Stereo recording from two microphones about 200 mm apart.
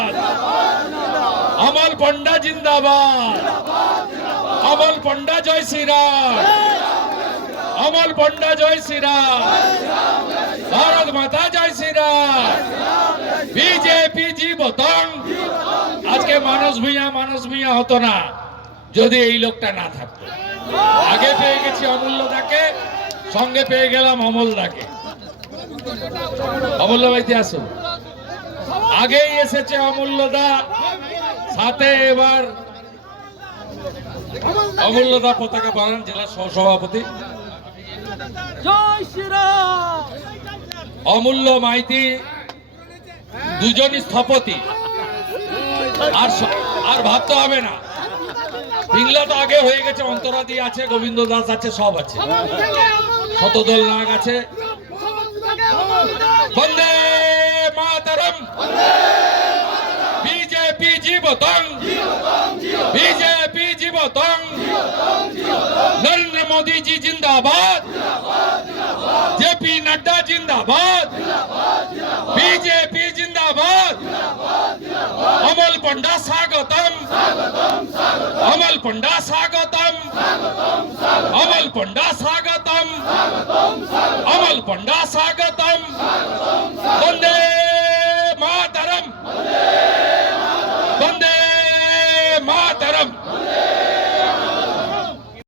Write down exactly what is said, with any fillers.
अमल पंडा जिंदाबाद, अमल पंडा जय श्री राम, अमल पंडा जय श्री राम, भारत माता जय श्री राम, बीजेपी जीवतन। आज के मानस भुइया मानस भुइया हतो ना যদি এই লোকটা না থাকতো। আগে পেয়ে গেছি অমূল্যদাকে, সঙ্গে পেয়ে গেলাম অমলদাকে। অমূল্য ভাইতে আসো, আগেই এসেছে অমূল্যদা, সাথে এবার অমূল্যদা পতাকা বানান জেলা সহসভাপতি জয় শ্রীরাম, অমূল্য মাইতি দুজনই স্থপতি। আর আর ভাবতে হবে না, তিনলা তো আগে হয়ে গেছে, অন্তরাদি আছে, গোবিন্দ দাস আছে, সব আছে, শতদল নাগ আছে। বন্দে মাতরম, বিজেপি জীবতং, বিজেপি জীবতং, নরেন্দ্র মোদী জি জিন্দাবাদ, জেপি নড্ডা জিন্দাবাদ, বিজেপি জিন্দাবাদ, अमल पंडा स्वागतम, अमल पंडा स्वागतम, अमल पंडा स्वागतम, अमल पंडा स्वागतम, वंदे मातरम, वंदे मातरम।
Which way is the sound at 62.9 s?
30° right (ahead or behind).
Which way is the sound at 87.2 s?
30° right (ahead or behind).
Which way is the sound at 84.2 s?
30° right (ahead or behind).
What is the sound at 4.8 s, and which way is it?
A man's voice, 30° right (ahead or behind).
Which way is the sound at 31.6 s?
30° right (ahead or behind).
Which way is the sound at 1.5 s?
30° right (ahead or behind).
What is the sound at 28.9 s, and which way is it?
Speech, 30° right (ahead or behind).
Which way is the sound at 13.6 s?
30° right (ahead or behind).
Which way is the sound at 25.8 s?
Centre (ahead or behind).